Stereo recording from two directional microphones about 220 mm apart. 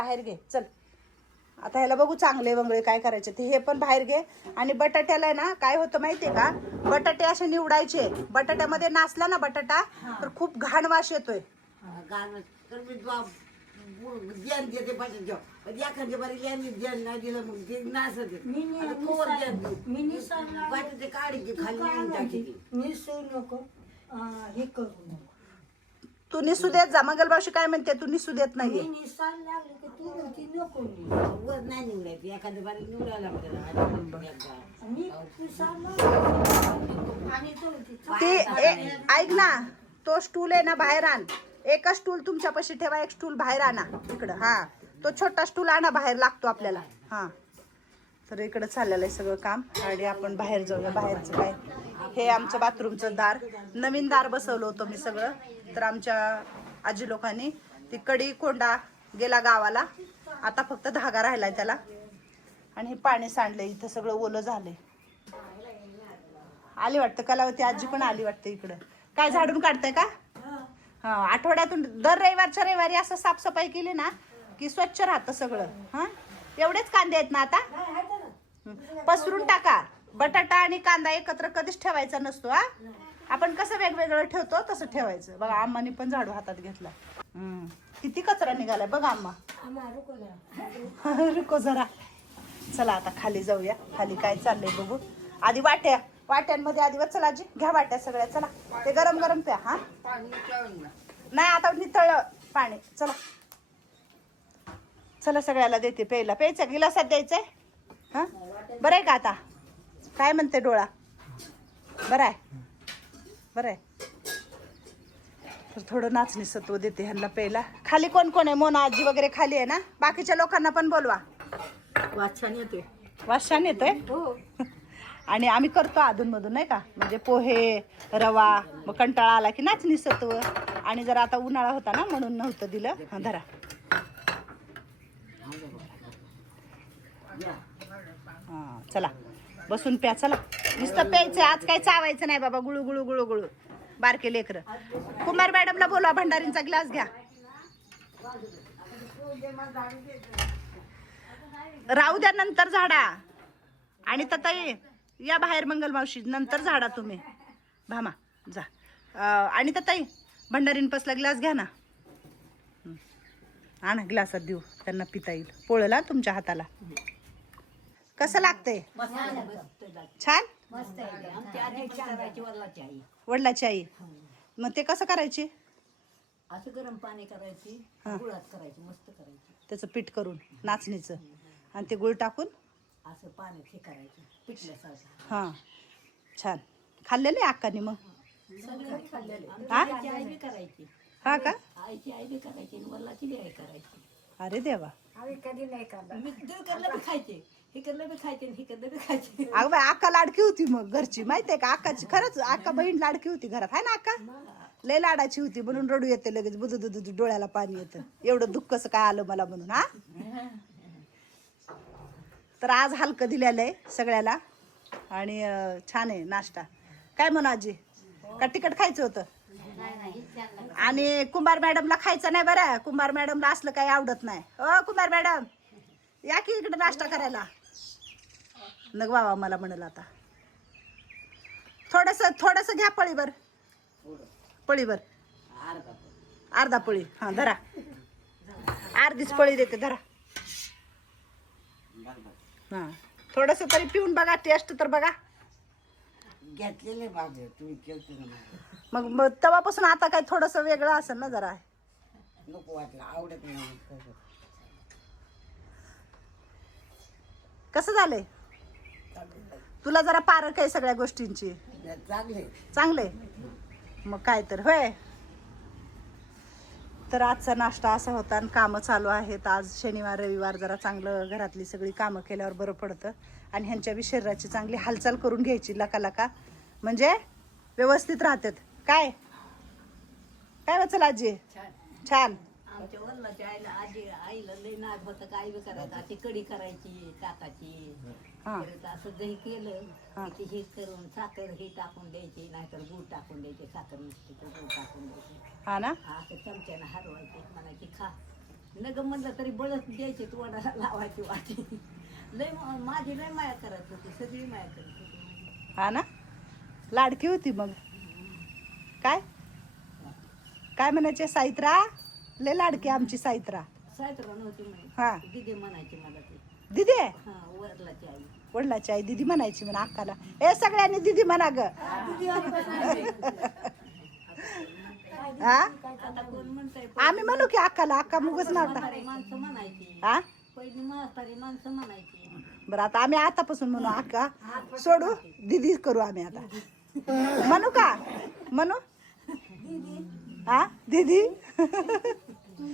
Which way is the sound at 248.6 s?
10° right (ahead or behind).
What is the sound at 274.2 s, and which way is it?
A woman's voice, 10° right (ahead or behind).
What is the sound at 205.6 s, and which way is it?
Speech, 15° right (ahead or behind).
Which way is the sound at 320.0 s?
5° right (ahead or behind).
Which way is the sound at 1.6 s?
10° right (ahead or behind).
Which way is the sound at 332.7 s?
10° right (ahead or behind).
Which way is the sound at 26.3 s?
10° right (ahead or behind).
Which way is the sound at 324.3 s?
10° right (ahead or behind).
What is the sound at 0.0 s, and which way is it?
A woman's voice, 5° right (ahead or behind).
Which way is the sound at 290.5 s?
20° right (ahead or behind).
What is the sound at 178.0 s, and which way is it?
Speech, 10° right (ahead or behind).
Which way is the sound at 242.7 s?
Centre (ahead or behind).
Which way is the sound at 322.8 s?
10° right (ahead or behind).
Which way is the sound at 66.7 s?
5° right (ahead or behind).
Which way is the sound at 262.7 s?
10° right (ahead or behind).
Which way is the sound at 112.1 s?
10° right (ahead or behind).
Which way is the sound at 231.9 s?
15° right (ahead or behind).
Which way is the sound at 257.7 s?
10° right (ahead or behind).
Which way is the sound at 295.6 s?
5° right (ahead or behind).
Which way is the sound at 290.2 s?
5° right (ahead or behind).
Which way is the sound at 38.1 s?
10° right (ahead or behind).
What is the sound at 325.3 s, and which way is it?
A woman's voice, 15° right (ahead or behind).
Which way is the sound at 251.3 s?
10° right (ahead or behind).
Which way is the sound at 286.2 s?
20° right (ahead or behind).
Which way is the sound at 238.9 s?
5° left (ahead or behind).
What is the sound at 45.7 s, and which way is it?
A woman's voice, 10° right (ahead or behind).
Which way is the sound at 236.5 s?
10° right (ahead or behind).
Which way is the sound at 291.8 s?
20° right (ahead or behind).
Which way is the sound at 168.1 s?
10° right (ahead or behind).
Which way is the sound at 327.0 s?
10° right (ahead or behind).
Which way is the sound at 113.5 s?
10° right (ahead or behind).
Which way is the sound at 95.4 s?
10° right (ahead or behind).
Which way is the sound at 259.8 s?
10° right (ahead or behind).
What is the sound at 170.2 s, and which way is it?
Speech, 10° right (ahead or behind).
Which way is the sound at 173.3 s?
10° right (ahead or behind).